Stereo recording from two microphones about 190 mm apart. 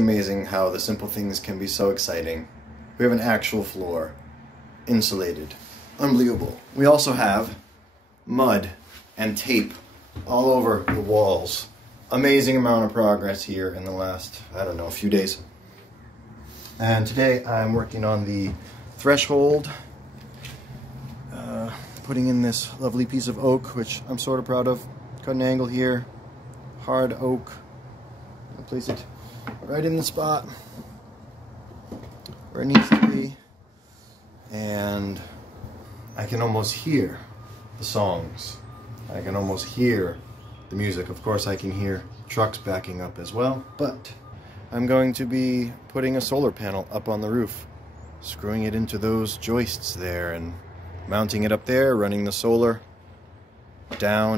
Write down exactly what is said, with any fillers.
Amazing how the simple things can be so exciting. We have an actual floor, insulated, unbelievable. We also have mud and tape all over the walls. Amazing amount of progress here in the last, I don't know, a few days. And today I'm working on the threshold, uh, putting in this lovely piece of oak, which I'm sort of proud of. Cut an angle here, hard oak. I'll place it right in the spot where it needs to be, and I can almost hear the songs. I can almost hear the music. Of course, I can hear trucks backing up as well, but I'm going to be putting a solar panel up on the roof, screwing it into those joists there and mounting it up there, running the solar down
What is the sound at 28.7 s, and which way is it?
Speech, 20° right (ahead or behind).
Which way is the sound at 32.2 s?
20° right (ahead or behind).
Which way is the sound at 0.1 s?
5° right (ahead or behind).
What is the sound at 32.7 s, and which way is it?
Speech, 15° right (ahead or behind).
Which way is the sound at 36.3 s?
10° right (ahead or behind).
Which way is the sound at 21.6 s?
10° right (ahead or behind).